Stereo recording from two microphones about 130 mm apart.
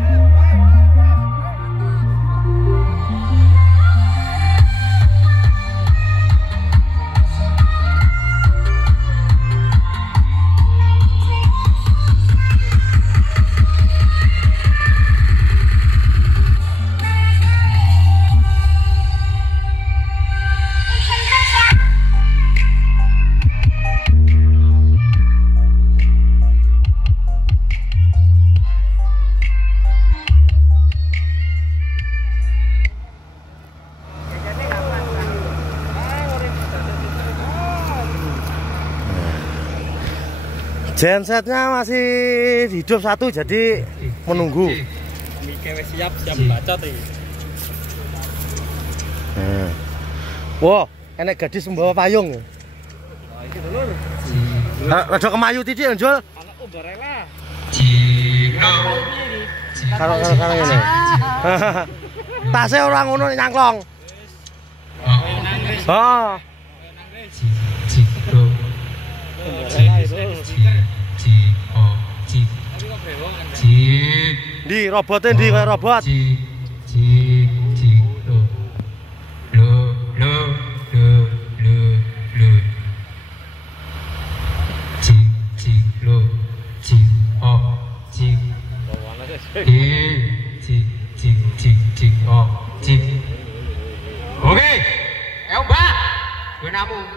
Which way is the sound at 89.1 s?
55° left (ahead or behind).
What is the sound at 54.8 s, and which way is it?
Speech, 15° right (ahead or behind).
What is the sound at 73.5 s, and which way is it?
Mantra, 50° left (ahead or behind).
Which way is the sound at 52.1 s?
40° right (ahead or behind).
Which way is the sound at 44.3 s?
25° left (ahead or behind).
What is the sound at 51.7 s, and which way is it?
Speech, 55° right (ahead or behind).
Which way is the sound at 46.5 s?
90° left.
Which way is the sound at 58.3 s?
40° left (ahead or behind).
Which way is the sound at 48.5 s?
75° right (ahead or behind).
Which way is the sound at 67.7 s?
45° left (ahead or behind).